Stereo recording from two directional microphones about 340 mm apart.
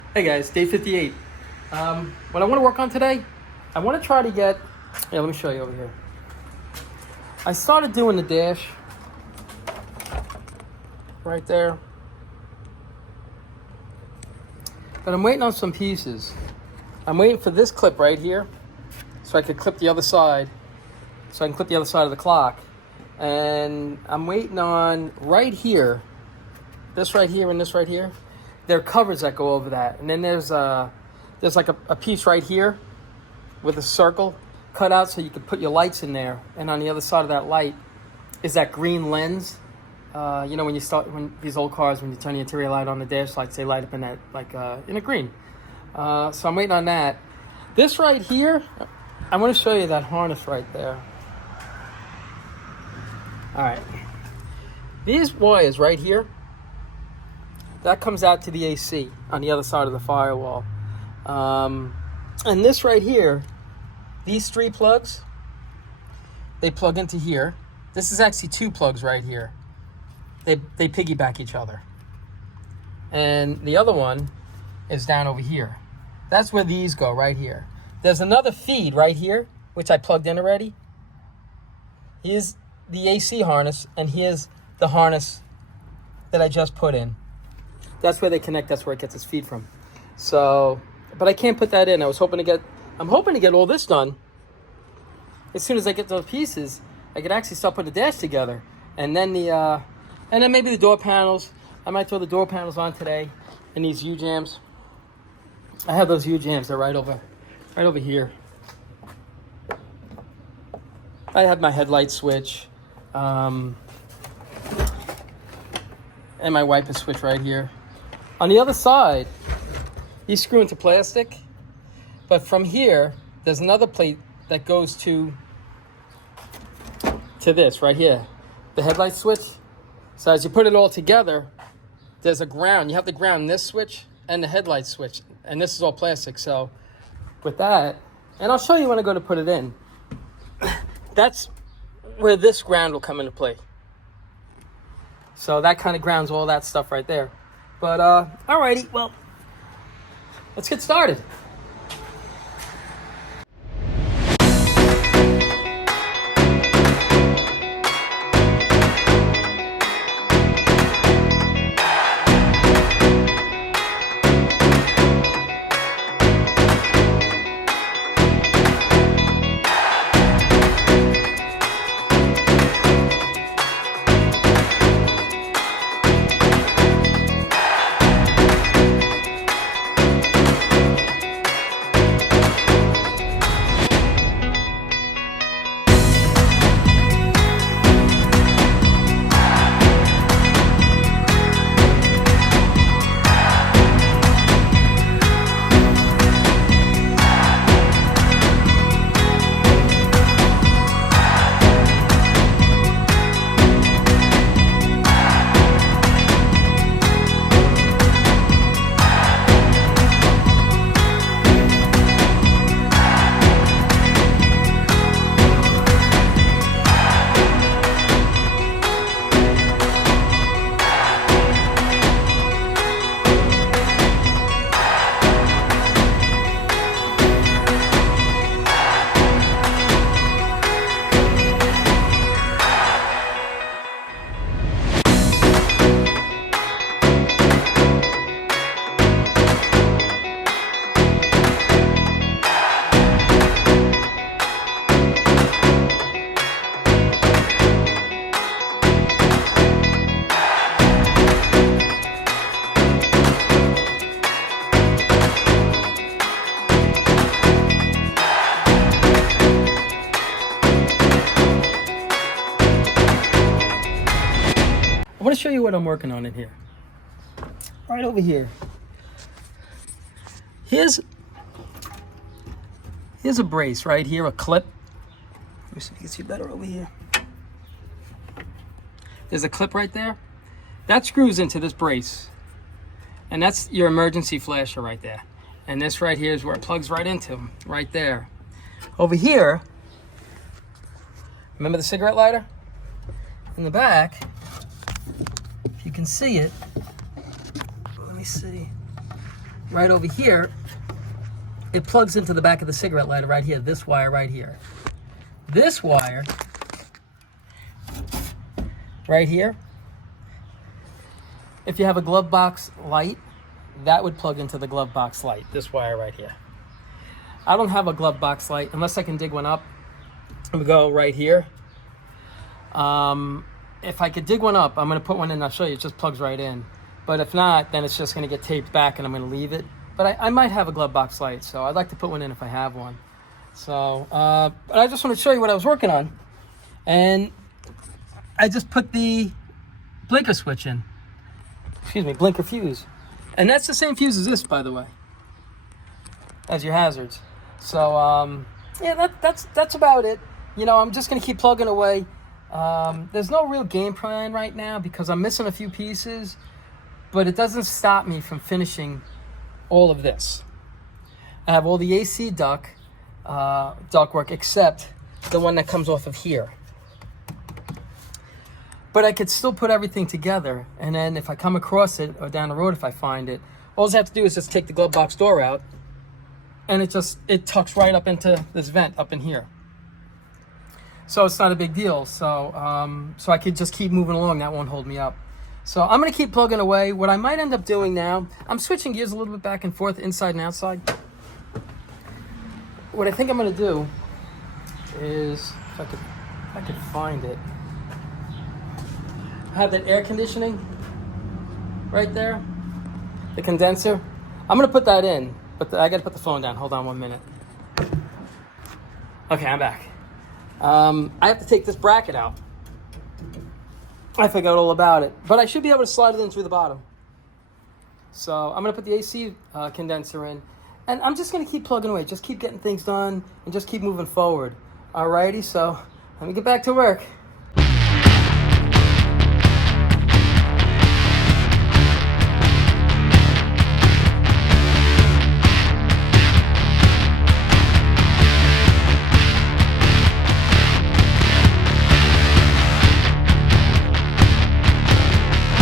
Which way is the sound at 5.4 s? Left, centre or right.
Centre.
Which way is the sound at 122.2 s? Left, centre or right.
Right.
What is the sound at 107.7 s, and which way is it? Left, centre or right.
Speech, right.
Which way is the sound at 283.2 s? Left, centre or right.
Centre.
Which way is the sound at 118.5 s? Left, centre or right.
Centre.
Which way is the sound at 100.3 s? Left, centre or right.
Right.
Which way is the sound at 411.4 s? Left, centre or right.
Centre.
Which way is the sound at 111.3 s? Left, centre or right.
Centre.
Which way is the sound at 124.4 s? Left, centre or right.
Right.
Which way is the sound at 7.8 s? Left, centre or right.
Centre.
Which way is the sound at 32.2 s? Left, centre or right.
Right.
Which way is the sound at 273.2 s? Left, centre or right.
Centre.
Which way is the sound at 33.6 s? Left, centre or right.
Right.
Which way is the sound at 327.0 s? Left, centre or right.
Centre.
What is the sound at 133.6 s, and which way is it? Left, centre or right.
Speech, right.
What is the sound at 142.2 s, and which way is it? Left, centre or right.
Speech, centre.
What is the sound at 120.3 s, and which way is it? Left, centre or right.
A woman's voice, right.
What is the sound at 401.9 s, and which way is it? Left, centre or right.
A man's voice, centre.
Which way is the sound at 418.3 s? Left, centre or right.
Centre.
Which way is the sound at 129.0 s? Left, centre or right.
Centre.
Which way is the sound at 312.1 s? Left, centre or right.
Centre.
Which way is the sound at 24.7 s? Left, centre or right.
Centre.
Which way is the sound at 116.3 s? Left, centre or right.
Centre.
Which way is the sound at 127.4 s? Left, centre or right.
Right.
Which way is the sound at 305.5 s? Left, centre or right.
Right.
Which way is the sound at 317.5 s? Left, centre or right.
Centre.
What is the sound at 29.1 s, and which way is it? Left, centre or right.
Speech, centre.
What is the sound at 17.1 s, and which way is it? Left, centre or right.
Speech, centre.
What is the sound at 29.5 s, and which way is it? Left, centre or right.
Speech, centre.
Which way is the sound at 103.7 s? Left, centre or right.
Right.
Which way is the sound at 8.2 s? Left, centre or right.
Centre.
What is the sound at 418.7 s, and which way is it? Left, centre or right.
Speech, centre.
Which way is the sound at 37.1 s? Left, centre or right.
Centre.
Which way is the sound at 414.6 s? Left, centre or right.
Centre.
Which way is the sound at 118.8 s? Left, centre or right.
Centre.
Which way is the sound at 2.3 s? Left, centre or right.
Centre.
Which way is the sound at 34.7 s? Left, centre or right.
Centre.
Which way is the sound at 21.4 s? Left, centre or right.
Centre.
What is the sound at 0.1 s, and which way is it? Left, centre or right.
Speech, centre.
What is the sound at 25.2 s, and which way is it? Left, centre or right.
Speech, right.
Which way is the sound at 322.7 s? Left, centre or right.
Centre.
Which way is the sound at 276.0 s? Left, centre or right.
Centre.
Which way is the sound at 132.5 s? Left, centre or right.
Centre.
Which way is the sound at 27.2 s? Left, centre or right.
Right.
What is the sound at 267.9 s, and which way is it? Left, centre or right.
Speech, left.